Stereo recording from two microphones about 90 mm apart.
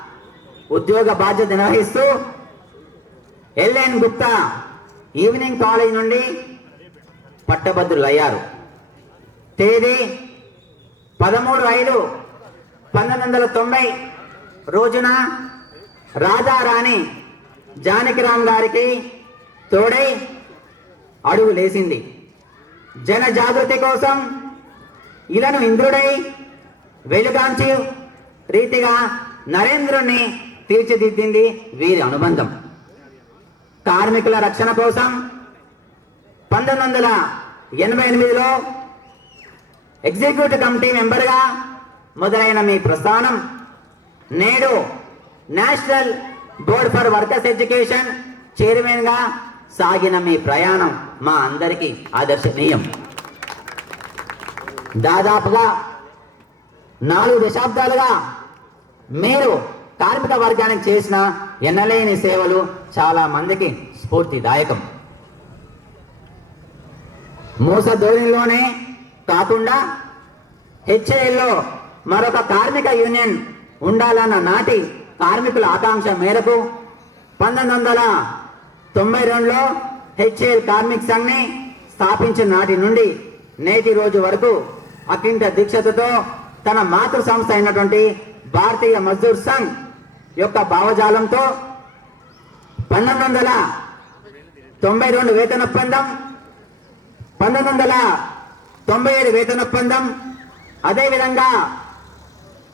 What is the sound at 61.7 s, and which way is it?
A man's voice, 40° left (ahead or behind).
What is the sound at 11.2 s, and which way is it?
A man's voice, 30° left (ahead or behind).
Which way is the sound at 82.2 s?
35° left (ahead or behind).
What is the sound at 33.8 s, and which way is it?
A man's voice, 30° left (ahead or behind).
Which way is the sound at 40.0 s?
30° left (ahead or behind).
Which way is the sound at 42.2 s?
30° left (ahead or behind).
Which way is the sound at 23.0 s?
30° left (ahead or behind).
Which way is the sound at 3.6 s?
30° left (ahead or behind).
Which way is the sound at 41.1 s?
30° left (ahead or behind).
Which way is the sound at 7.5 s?
30° left (ahead or behind).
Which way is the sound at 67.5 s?
40° left (ahead or behind).